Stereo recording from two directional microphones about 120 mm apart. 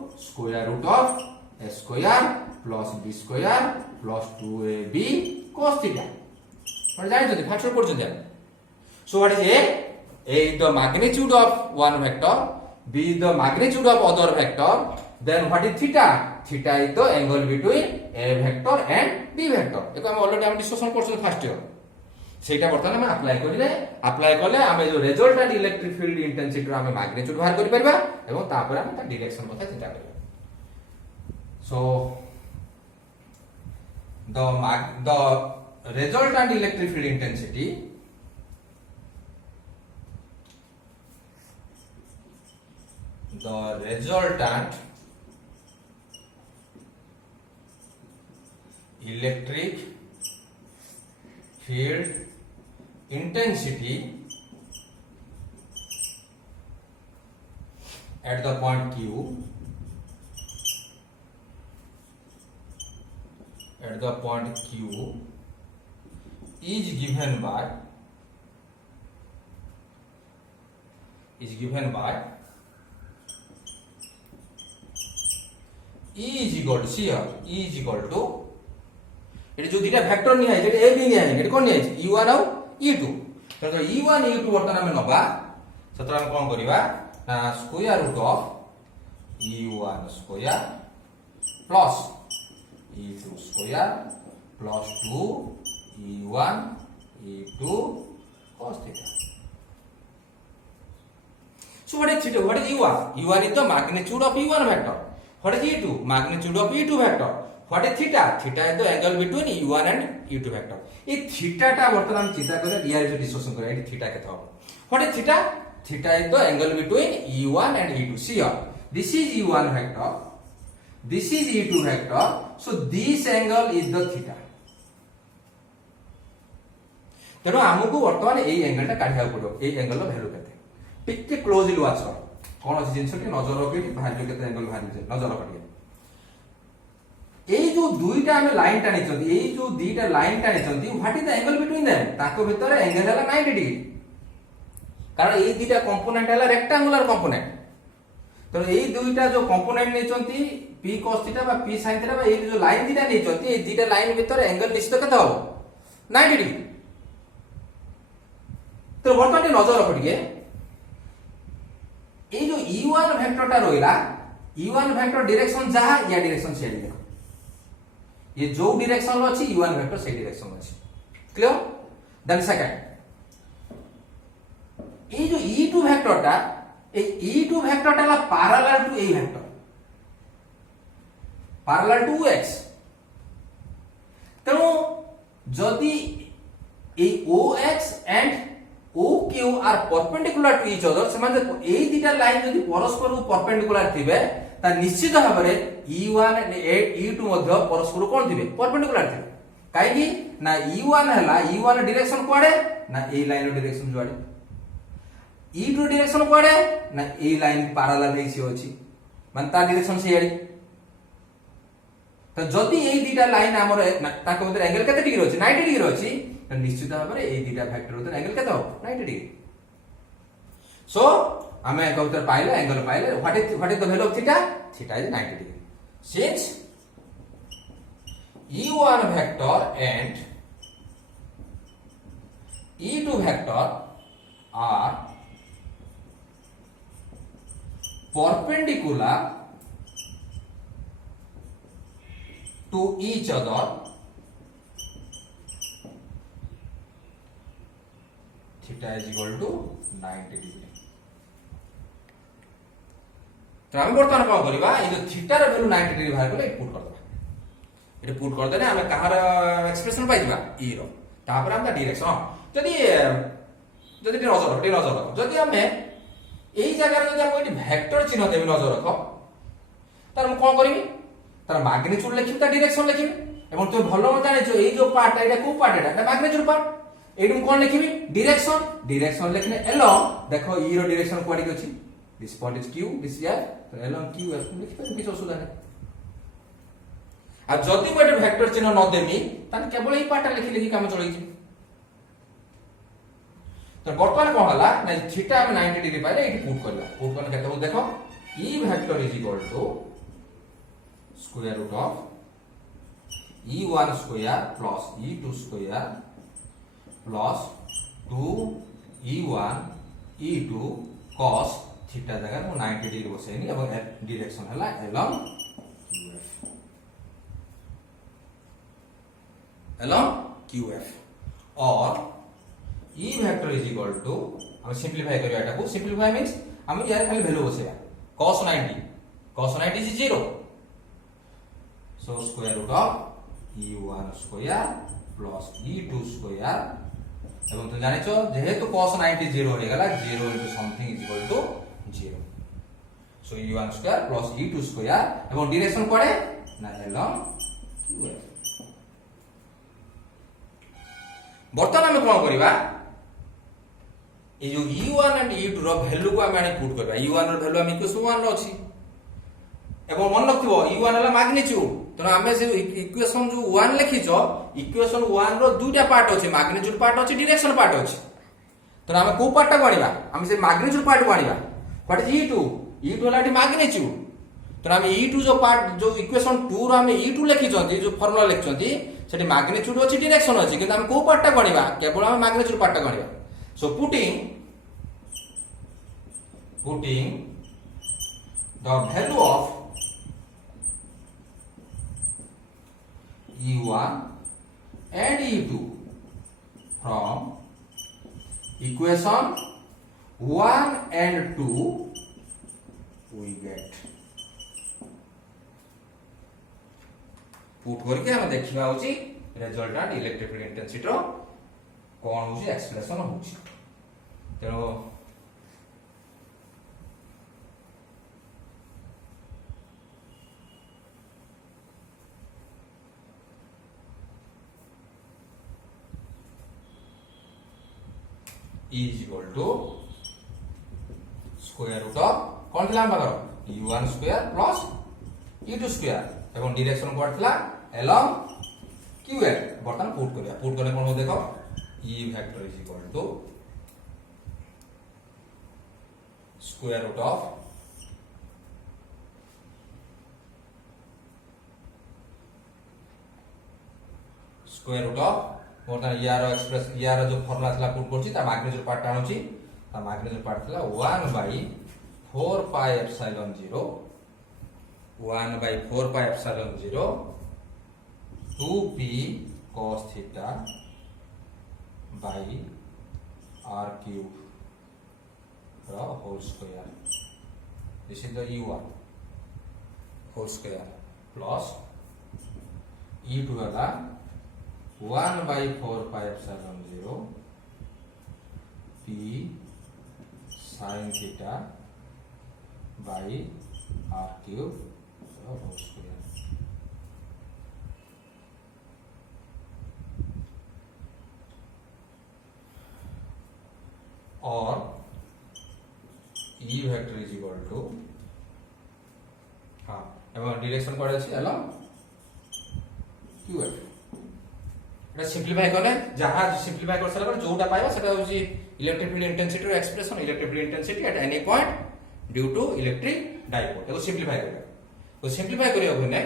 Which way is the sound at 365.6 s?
90° left.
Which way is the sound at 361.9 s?
90° left.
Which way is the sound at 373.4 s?
65° left (ahead or behind).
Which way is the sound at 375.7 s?
35° left (ahead or behind).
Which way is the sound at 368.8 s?
40° left (ahead or behind).